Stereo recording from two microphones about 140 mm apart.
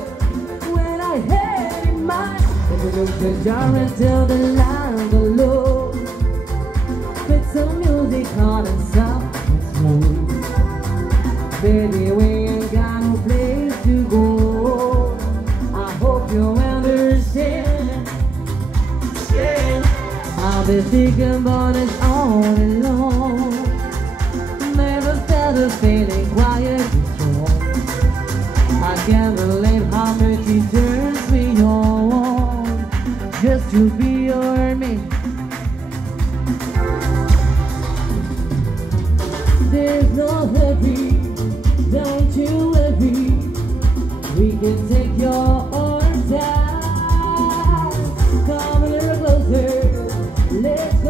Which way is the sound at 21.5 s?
10° right (ahead or behind).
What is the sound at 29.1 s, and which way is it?
Music, 15° right (ahead or behind).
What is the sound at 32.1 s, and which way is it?
Music, 10° right (ahead or behind).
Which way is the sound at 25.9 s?
15° right (ahead or behind).